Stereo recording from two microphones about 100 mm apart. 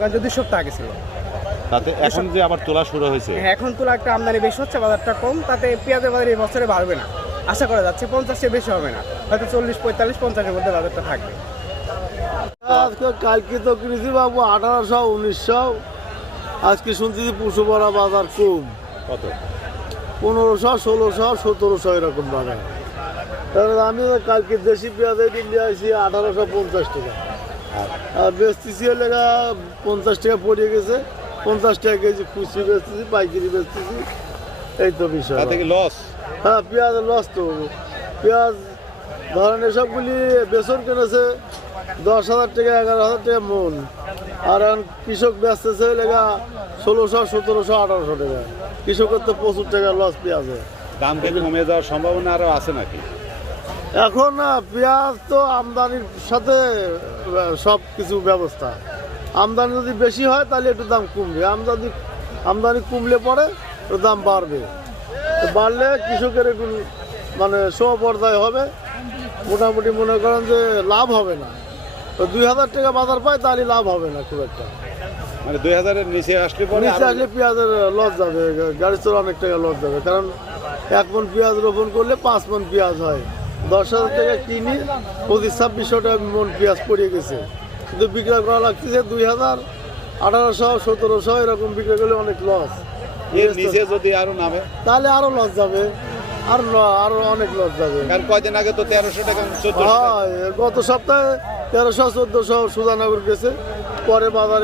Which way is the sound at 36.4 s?
35° right (ahead or behind).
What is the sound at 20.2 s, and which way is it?
Speech, 50° right (ahead or behind).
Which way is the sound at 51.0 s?
90° right.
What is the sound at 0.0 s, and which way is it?
Speech, 25° right (ahead or behind).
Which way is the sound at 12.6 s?
55° right (ahead or behind).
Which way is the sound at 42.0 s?
45° right (ahead or behind).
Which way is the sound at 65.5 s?
40° right (ahead or behind).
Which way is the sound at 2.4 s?
90° right.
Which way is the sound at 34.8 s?
30° right (ahead or behind).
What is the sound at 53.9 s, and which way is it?
A man's voice, 25° right (ahead or behind).